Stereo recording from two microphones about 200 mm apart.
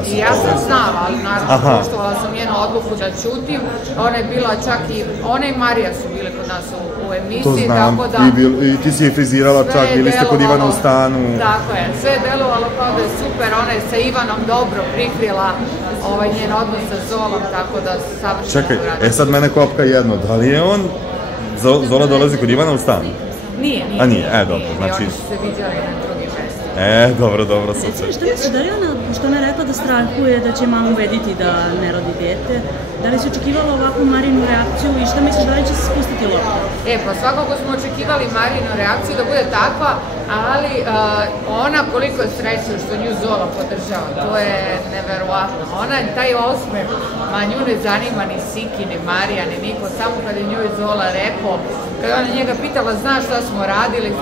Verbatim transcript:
I ja sam znala, ali naravno poštovala sam njenu odluku da ćutim. Ona je bila čak i, ona i Marija su bile kod nas u, u emisiji. To znam, tako da, I, bil, i ti si je frizirala čak, bili ste kod Ivana u stanu. Tako je, sve je delovalo kao da je super, ona je sa Ivanom dobro prikrila ovaj njen odnos sa Zolom, tako da savršeno Čekaj, uradim. E sad mene kopka jedno, da li je on, Zola dolazi kod Ivana u stanu? Nije, nije. A nije, e, dobro, znači... Oni su se viđali na drugim mestima. E, dobro, dobro, super. Šta misliš, da li ona, što ona rekla da strahuje da će mamu ubediti da ne rodi dete, da li si očekivala ovakvu Marinu reakciju i šta misliš, da li će se spustiti lopta? E, pa svakako smo očekivali Marinu reakciju da bude takva, ali ona koliko je srećna što nju Zola podržava, to je neverovatno. Ona je taj osmeh, ma nju ne zanima ni Siki, ni Marija, ni niko, samo kad je njoj Zola rekao, kada ona njega pitala, znaš šta smo radili,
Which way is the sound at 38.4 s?
5° left (ahead or behind).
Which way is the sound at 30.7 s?
65° right (ahead or behind).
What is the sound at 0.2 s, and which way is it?
A man's voice, 5° left (ahead or behind).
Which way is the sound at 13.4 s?
5° left (ahead or behind).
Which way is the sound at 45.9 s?
5° left (ahead or behind).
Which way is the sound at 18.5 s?
10° left (ahead or behind).